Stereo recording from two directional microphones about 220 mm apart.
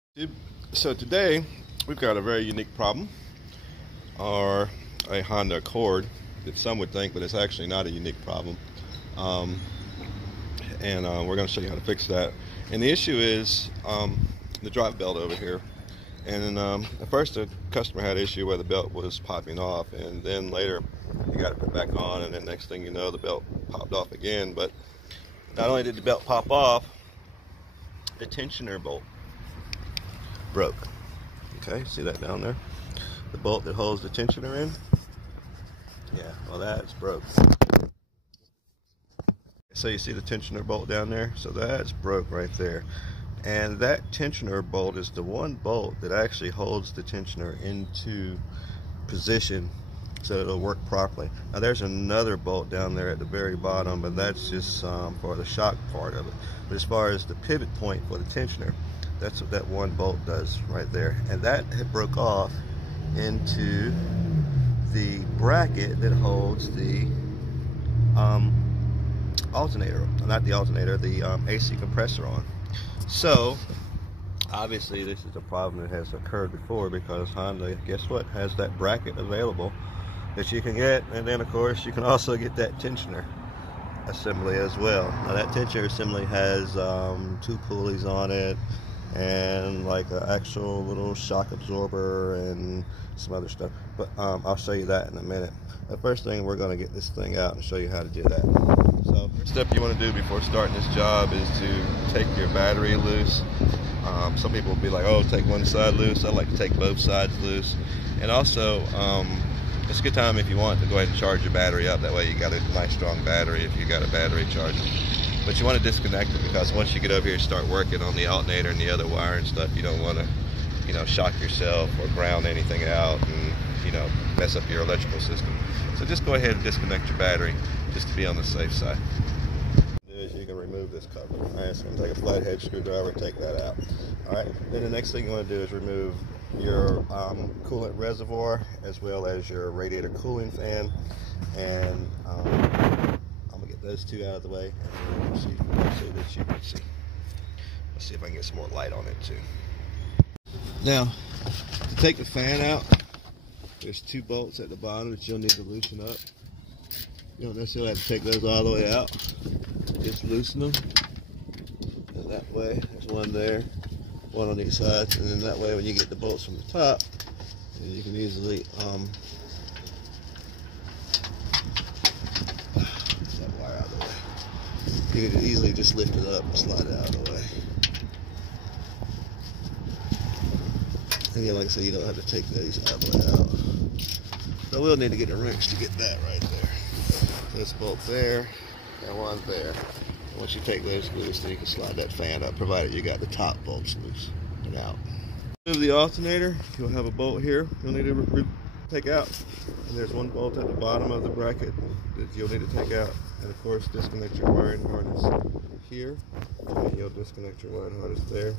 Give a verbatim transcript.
So today we've got a very unique problem, or a Honda Accord that some would think, but it's actually not a unique problem. Um, and uh, we're going to show you how to fix that. And the issue is um, the drive belt over here. And um, at first the customer had an issue where the belt was popping off, and then later he got it put back on, and then next thing you know the belt popped off again. But not only did the belt pop off, the tensioner bolt broke. Okay, see that down there? The bolt that holds the tensioner in? Yeah, well that's broke. So you see the tensioner bolt down there? So that's broke right there. And that tensioner bolt is the one bolt that actually holds the tensioner into position so it'll work properly. Now there's another bolt down there at the very bottom, but that's just um, for the shock part of it. But as far as the pivot point for the tensioner, that's what that one bolt does right there. And that had broke off into the bracket that holds the um, alternator, not the alternator, the um, A C compressor on. So obviously this is a problem that has occurred before, because Honda, guess what, has that bracket available that you can get, and then of course you can also get that tensioner assembly as well. Now that tensioner assembly has um, two pulleys on it, and like an actual little shock absorber and some other stuff, but um, I'll show you that in a minute. The first thing, we're going to get this thing out and show you how to do that. So first step you want to do before starting this job is to take your battery loose. Um, some people will be like, oh, take one side loose. I like to take both sides loose. And also um, it's a good time, if you want, to go ahead and charge your battery up. That way you got a nice strong battery if you got a battery charger. But you want to disconnect it, because once you get over here and start working on the alternator and the other wire and stuff, you don't want to, you know, shock yourself or ground anything out and, you know, mess up your electrical system. So just go ahead and disconnect your battery, just to be on the safe side. You can remove this cover. All right, so I'm going to take a flathead screwdriver and take that out. All right, then the next thing you want to do is remove your um, coolant reservoir, as well as your radiator cooling fan, and um, those two out of the way, and then we'll see, we'll see that you can see. Let's see if I can get some more light on it too. Now, to take the fan out, there's two bolts at the bottom that you'll need to loosen up. You don't necessarily have to take those all the way out. Just loosen them. And that way, there's one there, one on each side, and then that way when you get the bolts from the top, you can easily um, you can easily just lift it up and slide it out of the way. Again, like I said, you don't have to take these all the way out. So we'll need to get a wrench to get that right there. This bolt there, and one there. And once you take those loose, then you can slide that fan up, provided you got the top bolts loose and out. Move the alternator. You'll have a bolt here you'll need to take out. And there's one bolt at the bottom of the bracket that you'll need to take out. And of course, disconnect your wiring harness here, and then you'll disconnect your wiring harness there.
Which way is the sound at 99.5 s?
5° left (ahead or behind).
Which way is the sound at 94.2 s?
15° left (ahead or behind).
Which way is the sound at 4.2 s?
Centre (ahead or behind).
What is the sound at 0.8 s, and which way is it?
Speech, centre (ahead or behind).